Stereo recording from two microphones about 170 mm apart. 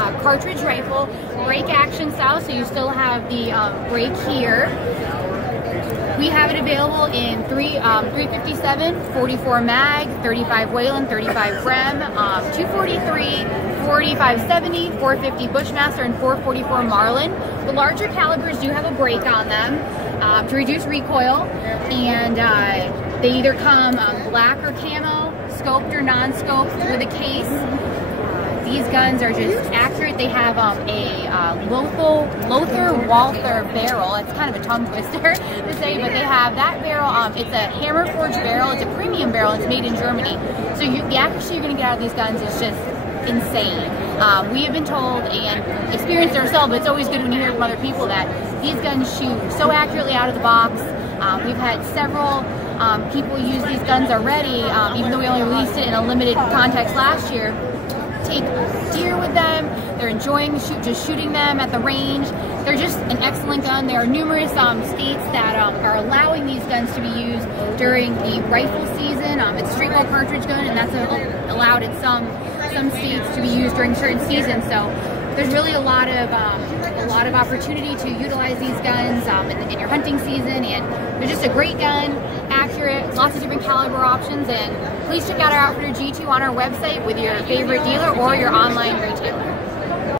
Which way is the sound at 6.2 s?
55° right (ahead or behind).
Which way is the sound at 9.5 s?
15° right (ahead or behind).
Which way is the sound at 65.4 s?
45° right (ahead or behind).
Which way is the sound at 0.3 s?
40° right (ahead or behind).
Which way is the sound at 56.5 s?
15° right (ahead or behind).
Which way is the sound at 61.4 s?
15° right (ahead or behind).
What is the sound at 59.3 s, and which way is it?
Speech, 15° right (ahead or behind).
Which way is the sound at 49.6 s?
15° right (ahead or behind).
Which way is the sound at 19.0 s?
50° right (ahead or behind).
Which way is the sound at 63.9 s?
35° right (ahead or behind).